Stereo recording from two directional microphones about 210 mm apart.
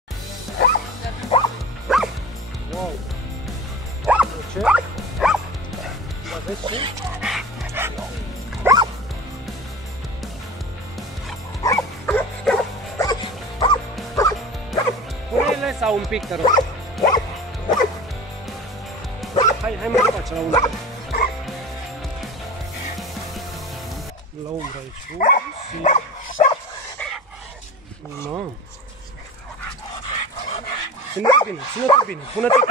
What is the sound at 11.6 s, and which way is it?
Dog, 15° left (ahead or behind).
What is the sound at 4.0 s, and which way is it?
Dog, 5° right (ahead or behind).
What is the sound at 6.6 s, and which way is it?
Speech, 25° right (ahead or behind).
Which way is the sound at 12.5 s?
Centre (ahead or behind).